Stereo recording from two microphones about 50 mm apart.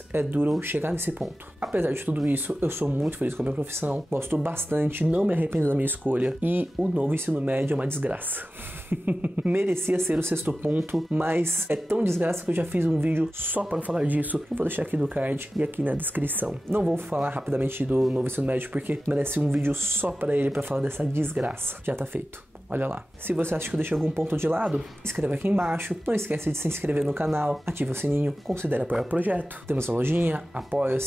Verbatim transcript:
é duro chegar nesse ponto. Apesar de tudo isso, eu sou muito feliz com a minha profissão, gosto bastante, não me arrependo da minha escolha e o novo ensino médio é uma desgraça. Merecia ser o sexto ponto, mas é tão desgraça que eu já fiz um vídeo só para falar disso. Eu vou deixar aqui no card e aqui na descrição. Não vou falar rapidamente do novo ensino médio porque merece um vídeo só para ele, para falar dessa desgraça. Já tá feito. Olha lá. Se você acha que eu deixei algum ponto de lado, escreva aqui embaixo. Não esquece de se inscrever no canal, ativa o sininho, considere apoiar o projeto. Temos a lojinha, apoia-se.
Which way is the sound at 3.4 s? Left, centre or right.
Right.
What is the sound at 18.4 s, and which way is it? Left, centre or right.
Speech, right.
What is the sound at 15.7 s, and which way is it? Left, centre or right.
Speech, right.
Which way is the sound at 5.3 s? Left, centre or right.
Right.